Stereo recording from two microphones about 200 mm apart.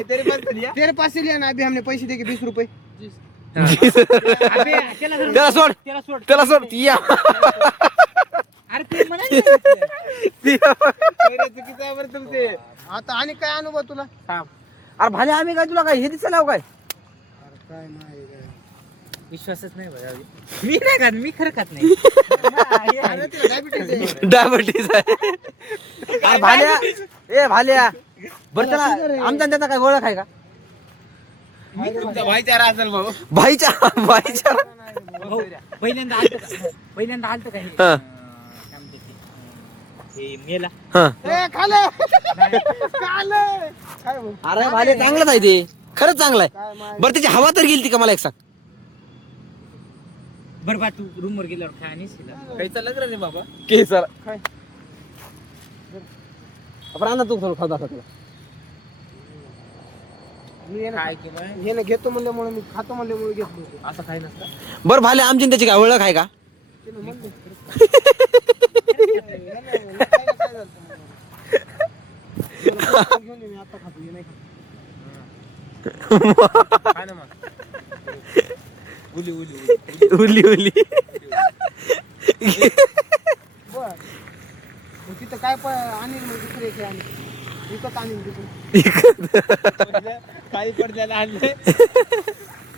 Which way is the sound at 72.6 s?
35° right (ahead or behind).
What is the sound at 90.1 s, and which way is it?
Speech, 25° left (ahead or behind).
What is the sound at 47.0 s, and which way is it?
Speech, 35° right (ahead or behind).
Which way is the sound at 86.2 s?
55° right (ahead or behind).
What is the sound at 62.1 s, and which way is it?
A man's voice, 25° right (ahead or behind).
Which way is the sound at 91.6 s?
20° right (ahead or behind).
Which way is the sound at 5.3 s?
10° right (ahead or behind).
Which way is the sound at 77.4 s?
15° right (ahead or behind).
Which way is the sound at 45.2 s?
20° right (ahead or behind).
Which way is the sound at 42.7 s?
25° right (ahead or behind).